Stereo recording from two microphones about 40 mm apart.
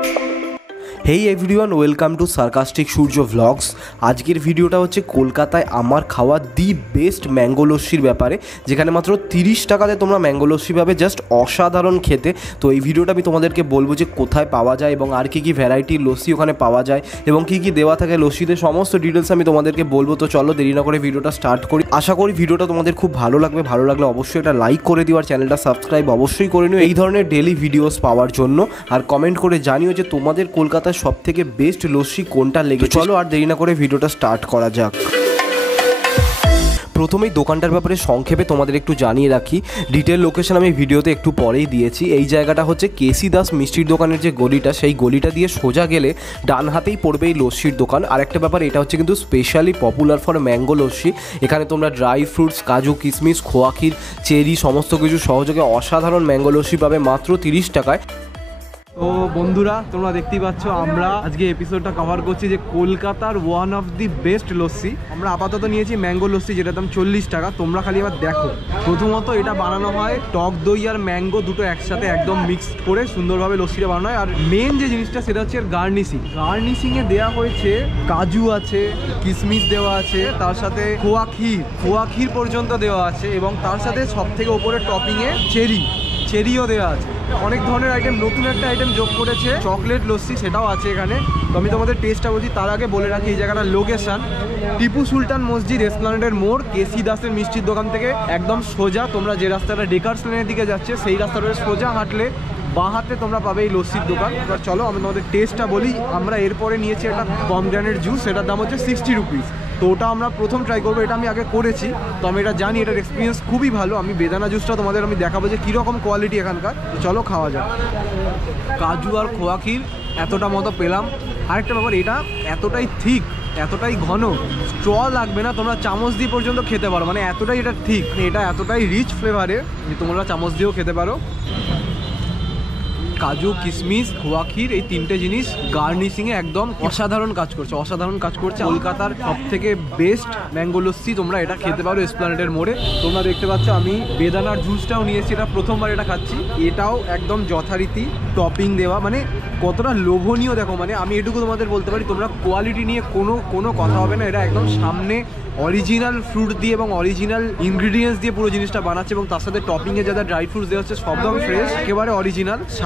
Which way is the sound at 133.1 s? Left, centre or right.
Left.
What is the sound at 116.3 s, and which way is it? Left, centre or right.
Speech, left.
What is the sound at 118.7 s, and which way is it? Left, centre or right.
Speech, left.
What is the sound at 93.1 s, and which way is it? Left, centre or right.
Speech, left.